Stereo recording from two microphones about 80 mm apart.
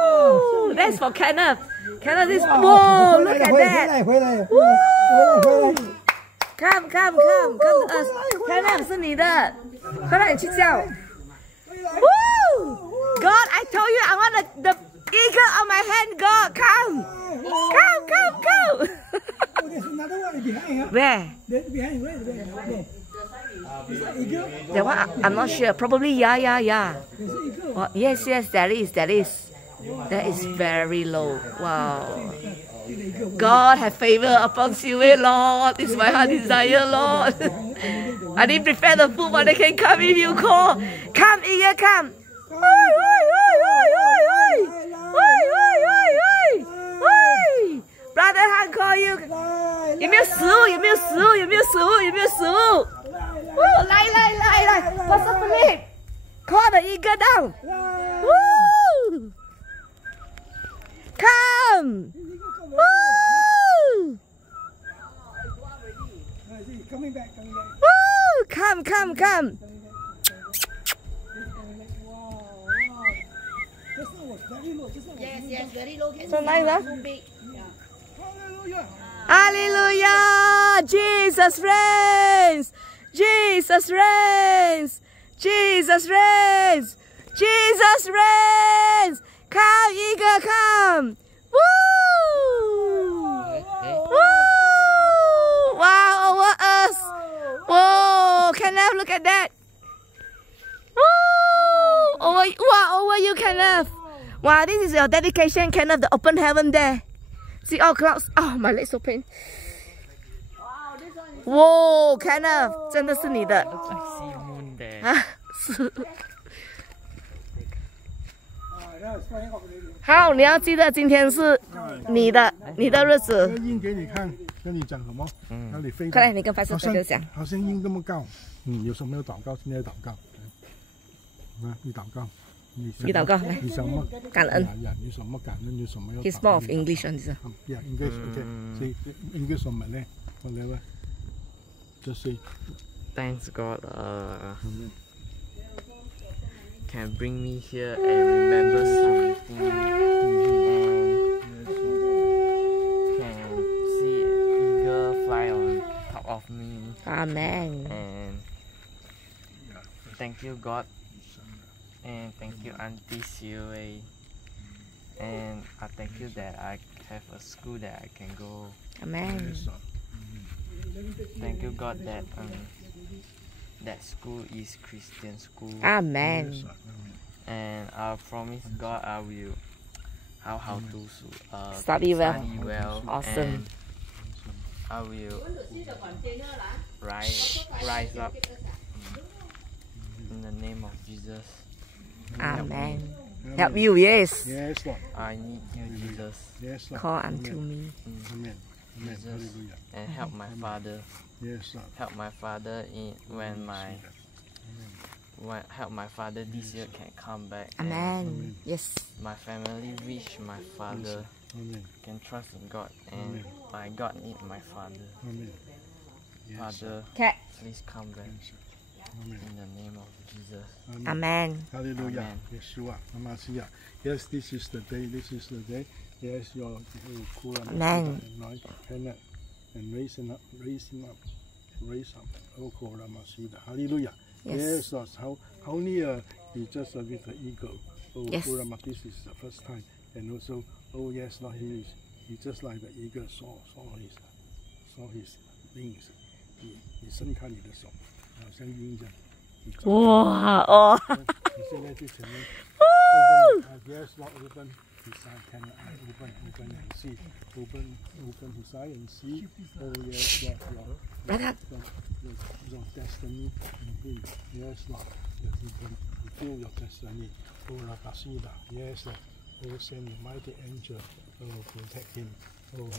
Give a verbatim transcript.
Oh, that's for Kenneth. Kenneth is whoa! Look at that. Woo! Come, come, come, come to us. Kenneth 是你的，快让你去叫。Woo! God, I told you I want the, the eagle on my hand. God, come, come, come, come. Oh, there's another one behind, huh? Where? There's behind, right there. No. Is that eagle? That one, I'm not sure. Probably, yeah, yeah, yeah. There's an eagle. Oh, yes, yes, that is, that is. That is very low. Wow. God have favor upon Siwei, Lord. This is my heart desire, Lord. I didn't prepare the food, but they can come if you call. Come, eagle, come. Oi, oi, oi, oi, oi, oi. Oi, oi, oi, oi. Oi. Brother Han call you. 有没有食物？有没有食物？有没有食物？有没有食物？哦，来来来来 ，Pastor Philip, call the eagle down. Woo! Come! Woo! Coming back, coming back. Woo! Come, come, come. Yes, yes, very low. So nice, huh? Hallelujah! Hallelujah! Jesus reigns! Jesus reigns! Jesus reigns! Jesus reigns! Come, eagle, come! Woo! Woo! Wow, over us! Whoa! Kenneth, look at that! Woo! Over, wow, over you, Kenneth! Wow, this is your dedication, Kenneth, the open heaven there. See all clouds. Oh, my legs so pain. Wow, this one is... Whoa, Kenneth, 真的是你的。I see moon there. 啊，是。好，你要记得今天是你的你的日子。印给你看，跟你讲什么？嗯，那你飞。快来，你跟 Pastor Philip 讲。好像印这么高，嗯，有什么要祷告？现在祷告。啊，你祷告。你祷告来。你什么感恩？你什么感恩？你什么要？ He's more of English on this. Yeah, English. Okay. Say English or Malay, whatever. Just say. Thanks God. Uh. Can bring me here and remember something, and can see eagle fly on top of me. Amen. And thank you God, and thank you Auntie Siwei, and I thank you that I have a school that I can go. Amen. Thank you God that um. that school is Christian school. Amen. And I promise God I will how how to uh, study well. Study well. Awesome. I will rise rise up in the name of Jesus. Amen. Help you, yes. Yes, Lord. I need you, Jesus. Yes, Lord. Call unto me. Amen. Jesus, and help my father. Yes, Lord. Help my father in when my when help my father this year can come back. Amen. Yes. My family reach my father. Amen. Can trust in God, and my God need my father. Amen. Father, okay. Please come back. Amen. In the name of Jesus. Amen. Amen. Hallelujah. Amen. Yeshua. Amasiah. Yes, this is the day. This is the day. Yes, your cool and anoint Kenneth and raise him up, raise him up, raise up. Oh, Koramashida. Hallelujah. Yes, yes, Lord. How how near he just uh, with the eagle. Oh, yes. Koramashida. This is the first time, and also, oh yes, Lord, he is he just like the eagle saw saw his saw his wings. 你你伸开你的手，好像鹰这样。哇哦！你现在就前面 open, yes, Lord, open his eye, can I open, open and see, open, open his eye and see. Oh yes, Lord, your, your, your, your destiny in Him. Yes, Lord, that He can fulfill your destiny. Oh, Rabasida, yes, Lord. Oh, send the mighty angel. Oh, protect him. Oh,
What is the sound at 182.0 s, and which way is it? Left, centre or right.
Speech, right.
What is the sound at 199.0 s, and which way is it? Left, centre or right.
Speech, centre.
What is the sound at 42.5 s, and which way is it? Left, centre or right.
Dog, left.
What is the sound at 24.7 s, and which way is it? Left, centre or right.
Speech, centre.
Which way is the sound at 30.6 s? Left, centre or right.
Centre.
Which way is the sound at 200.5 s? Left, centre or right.
Centre.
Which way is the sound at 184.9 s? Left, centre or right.
Centre.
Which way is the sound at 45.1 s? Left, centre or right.
Centre.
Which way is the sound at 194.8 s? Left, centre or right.
Right.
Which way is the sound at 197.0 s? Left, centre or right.
Right.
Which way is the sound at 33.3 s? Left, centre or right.
Centre.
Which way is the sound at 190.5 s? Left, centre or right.
Centre.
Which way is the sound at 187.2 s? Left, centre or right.
Right.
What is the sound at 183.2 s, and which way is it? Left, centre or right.
Speech, centre.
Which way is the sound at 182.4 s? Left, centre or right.
Centre.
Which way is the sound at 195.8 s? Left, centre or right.
Centre.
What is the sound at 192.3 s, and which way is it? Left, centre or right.
Speech, right.